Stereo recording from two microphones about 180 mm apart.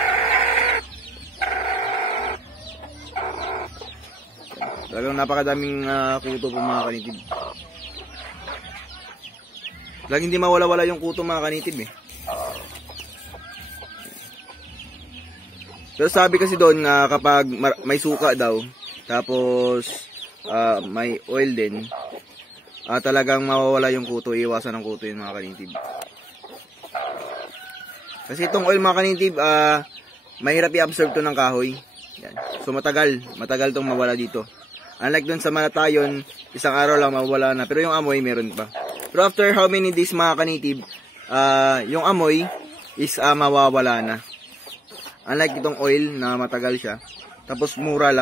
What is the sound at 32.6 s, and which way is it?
Speech, 5° right (ahead or behind).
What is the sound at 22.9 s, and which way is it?
Speech, centre (ahead or behind).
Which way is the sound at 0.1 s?
30° left (ahead or behind).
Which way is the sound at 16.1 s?
10° left (ahead or behind).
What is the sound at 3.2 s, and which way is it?
Chicken, 30° left (ahead or behind).